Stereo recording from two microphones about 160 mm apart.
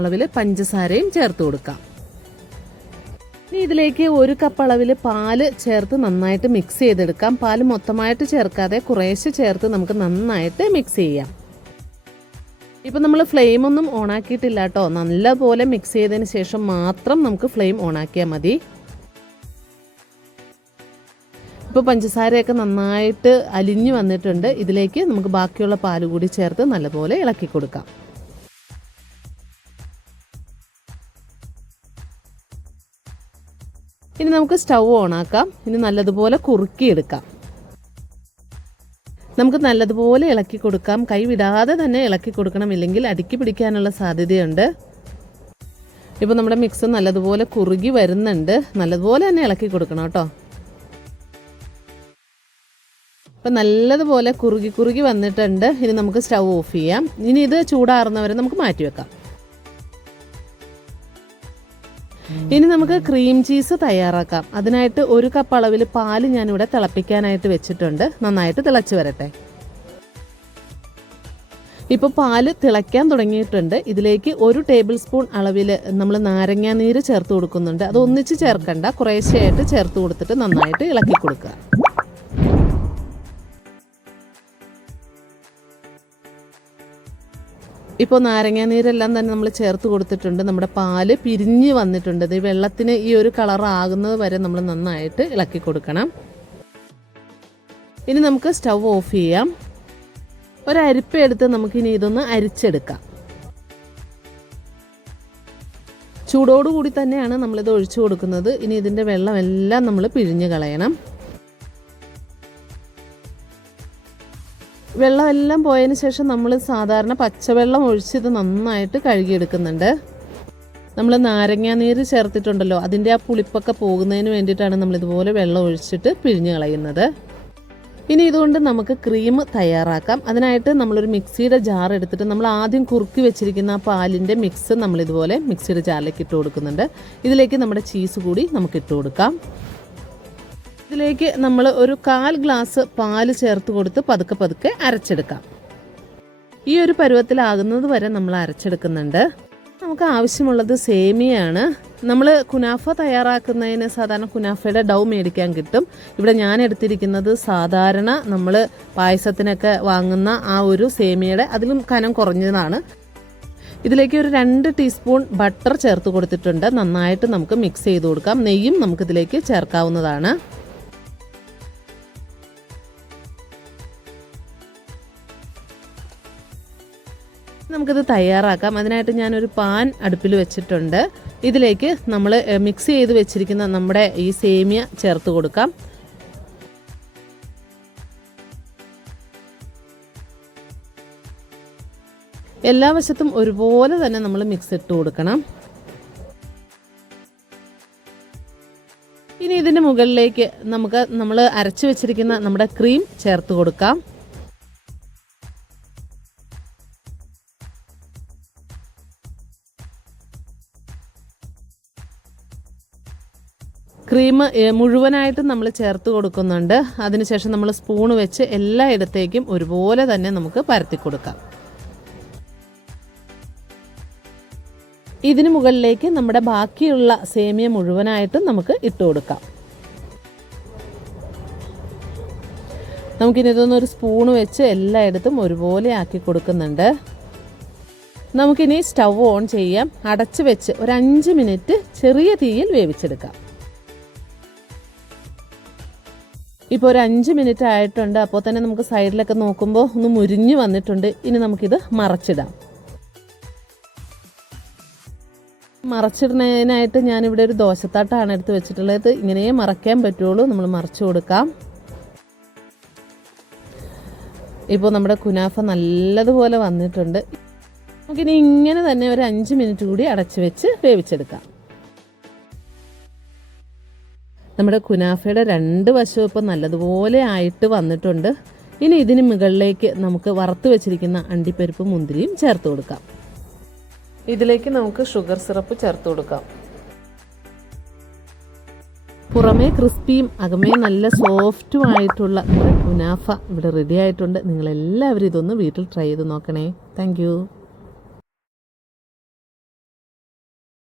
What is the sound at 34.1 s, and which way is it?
Music, 10° right (ahead or behind).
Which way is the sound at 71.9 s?
Centre (ahead or behind).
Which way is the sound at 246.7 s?
Centre (ahead or behind).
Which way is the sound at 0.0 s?
15° right (ahead or behind).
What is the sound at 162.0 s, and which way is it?
Speech, 15° right (ahead or behind).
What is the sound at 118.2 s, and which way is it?
A woman's voice, 25° left (ahead or behind).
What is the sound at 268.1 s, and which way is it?
A woman's voice, centre (ahead or behind).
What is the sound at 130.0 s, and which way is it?
Speech, centre (ahead or behind).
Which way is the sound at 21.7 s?
5° right (ahead or behind).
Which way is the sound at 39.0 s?
Centre (ahead or behind).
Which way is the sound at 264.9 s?
Centre (ahead or behind).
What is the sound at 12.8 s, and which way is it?
A woman's voice, centre (ahead or behind).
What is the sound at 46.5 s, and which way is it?
Speech, 5° right (ahead or behind).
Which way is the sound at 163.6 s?
5° right (ahead or behind).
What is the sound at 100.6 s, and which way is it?
Speech, 10° right (ahead or behind).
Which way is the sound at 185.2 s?
5° right (ahead or behind).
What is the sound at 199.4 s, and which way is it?
Speech, 10° right (ahead or behind).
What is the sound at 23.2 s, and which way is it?
A woman's voice, 5° right (ahead or behind).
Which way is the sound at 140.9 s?
5° right (ahead or behind).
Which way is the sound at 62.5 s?
5° right (ahead or behind).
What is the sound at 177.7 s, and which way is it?
Speech, 5° right (ahead or behind).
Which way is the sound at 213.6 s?
5° right (ahead or behind).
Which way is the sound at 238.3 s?
Centre (ahead or behind).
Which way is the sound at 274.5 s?
10° right (ahead or behind).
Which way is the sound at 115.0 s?
Centre (ahead or behind).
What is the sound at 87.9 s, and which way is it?
Speech, 5° right (ahead or behind).